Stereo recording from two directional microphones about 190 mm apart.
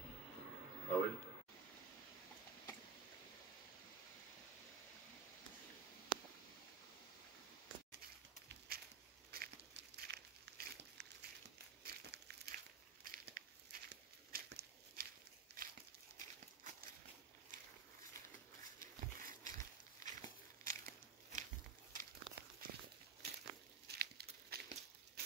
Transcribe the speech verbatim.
Ah oui?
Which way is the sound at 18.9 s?
45° right (ahead or behind).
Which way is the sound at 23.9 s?
55° right (ahead or behind).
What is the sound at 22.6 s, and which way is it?
Walk, 50° right (ahead or behind).